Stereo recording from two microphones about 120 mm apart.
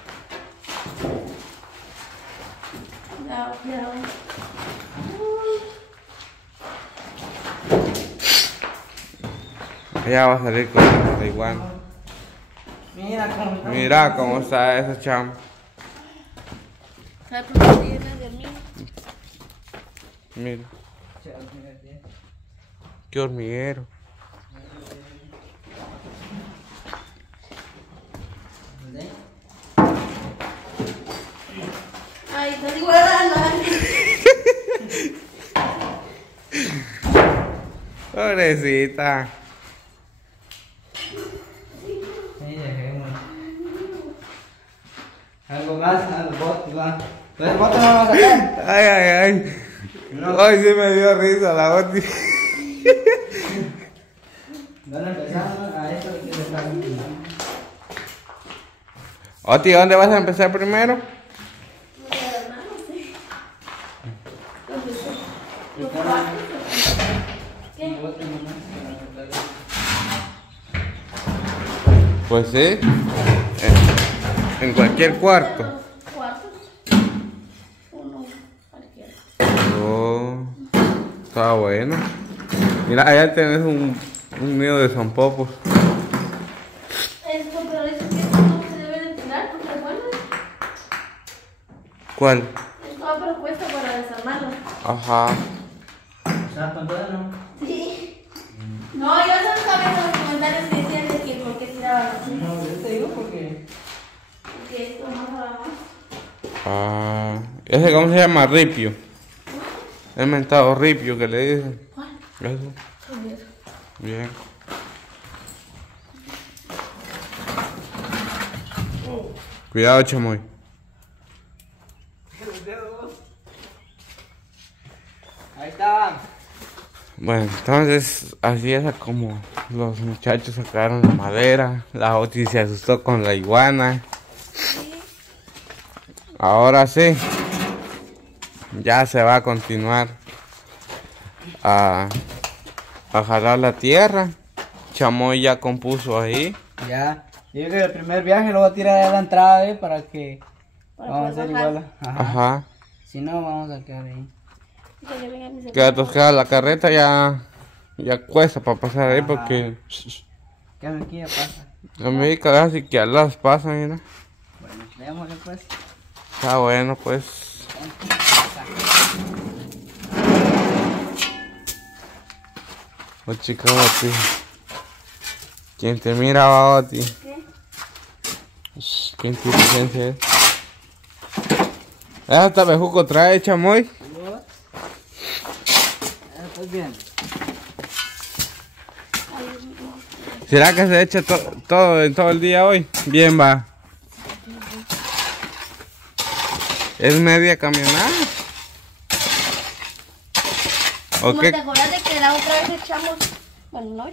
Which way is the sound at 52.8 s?
20° right (ahead or behind).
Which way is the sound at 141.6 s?
25° right (ahead or behind).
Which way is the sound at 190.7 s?
30° right (ahead or behind).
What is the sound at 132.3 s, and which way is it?
Speech, 15° right (ahead or behind).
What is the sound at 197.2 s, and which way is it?
Speech, 25° right (ahead or behind).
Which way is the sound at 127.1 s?
15° right (ahead or behind).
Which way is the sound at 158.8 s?
30° right (ahead or behind).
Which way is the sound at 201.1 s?
25° right (ahead or behind).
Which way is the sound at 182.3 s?
40° right (ahead or behind).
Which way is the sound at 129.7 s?
25° right (ahead or behind).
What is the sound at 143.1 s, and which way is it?
Speech, 15° right (ahead or behind).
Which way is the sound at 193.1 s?
45° right (ahead or behind).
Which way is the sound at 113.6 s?
Centre (ahead or behind).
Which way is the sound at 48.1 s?
40° right (ahead or behind).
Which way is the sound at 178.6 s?
50° right (ahead or behind).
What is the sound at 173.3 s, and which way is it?
Speech, 35° right (ahead or behind).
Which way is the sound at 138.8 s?
25° right (ahead or behind).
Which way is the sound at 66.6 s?
10° right (ahead or behind).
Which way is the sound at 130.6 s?
10° right (ahead or behind).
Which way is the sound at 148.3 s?
30° right (ahead or behind).